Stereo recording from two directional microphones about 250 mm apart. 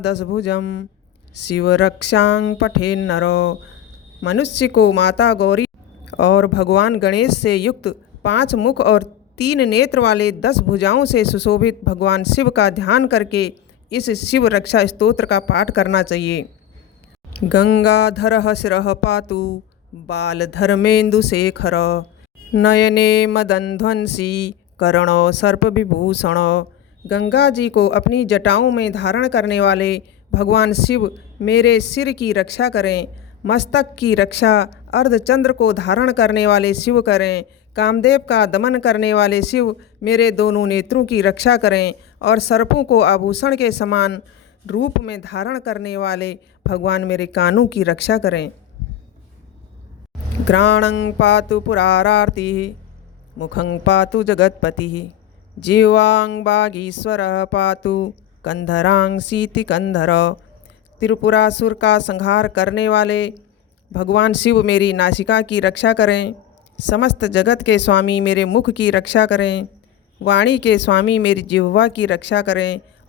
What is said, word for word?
दशभुजं शिवरक्षां पठेन्नरो। मनुष्य को माता गौरी और भगवान गणेश से युक्त पांच मुख और तीन नेत्र वाले दस भुजाओं से सुशोभित भगवान शिव का ध्यान करके इस शिव रक्षा स्तोत्र का पाठ करना चाहिए। गंगाधरः शिरः पातु बालधर्मेन्दुशेखर। नयने मदन्ध्वंसी करणो सर्पविभूषण। गंगा जी को अपनी जटाओं में धारण करने वाले भगवान शिव मेरे सिर की रक्षा करें। मस्तक की रक्षा अर्धचंद्र को धारण करने वाले शिव करें। कामदेव का दमन करने वाले शिव मेरे दोनों नेत्रों की रक्षा करें। और सर्पों को आभूषण के समान रूप में धारण करने वाले भगवान मेरे कानों की रक्षा करें। घ्राणं पातु पुरारार्तिः मुखं पातु जगत्पतिः। जीवां बागीश्वरः पातु कंधरां शीतिकंधर। त्रिपुरासुर का संहार करने वाले भगवान शिव मेरी नासिका की रक्षा करें। समस्त जगत के स्वामी मेरे मुख की रक्षा करें। वाणी के स्वामी मेरी जिह्वा की रक्षा करें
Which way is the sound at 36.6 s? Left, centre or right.
Left.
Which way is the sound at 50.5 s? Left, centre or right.
Left.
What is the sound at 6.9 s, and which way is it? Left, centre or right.
Speech, left.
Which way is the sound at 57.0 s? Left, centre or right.
Left.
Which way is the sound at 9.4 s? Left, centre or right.
Left.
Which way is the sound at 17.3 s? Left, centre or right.
Left.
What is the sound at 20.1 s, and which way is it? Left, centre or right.
Speech, left.